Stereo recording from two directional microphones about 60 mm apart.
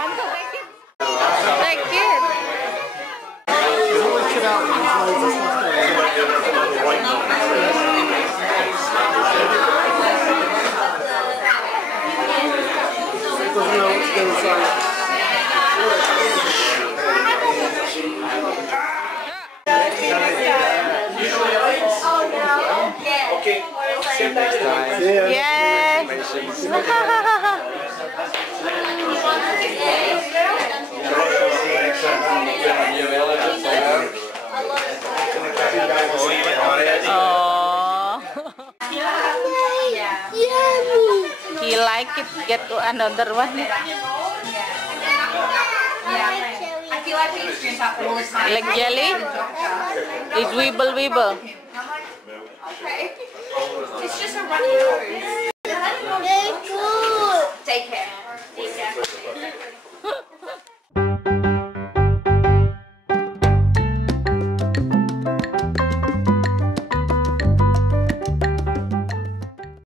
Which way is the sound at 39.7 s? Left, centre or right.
Centre.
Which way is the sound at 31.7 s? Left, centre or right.
Centre.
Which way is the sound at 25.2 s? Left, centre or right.
Centre.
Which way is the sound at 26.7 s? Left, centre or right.
Centre.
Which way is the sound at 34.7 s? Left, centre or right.
Centre.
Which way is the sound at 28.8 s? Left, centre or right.
Centre.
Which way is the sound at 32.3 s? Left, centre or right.
Centre.